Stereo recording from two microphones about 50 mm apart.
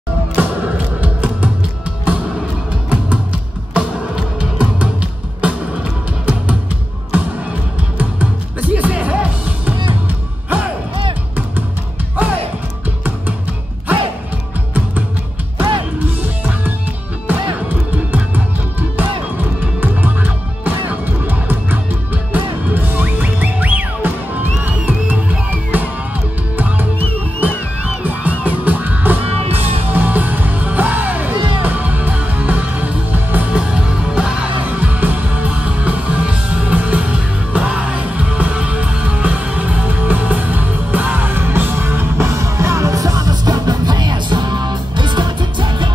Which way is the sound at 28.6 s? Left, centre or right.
Right.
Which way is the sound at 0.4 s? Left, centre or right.
Right.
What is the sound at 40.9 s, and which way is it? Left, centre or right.
Music, right.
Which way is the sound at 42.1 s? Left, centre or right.
Right.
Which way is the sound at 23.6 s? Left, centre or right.
Right.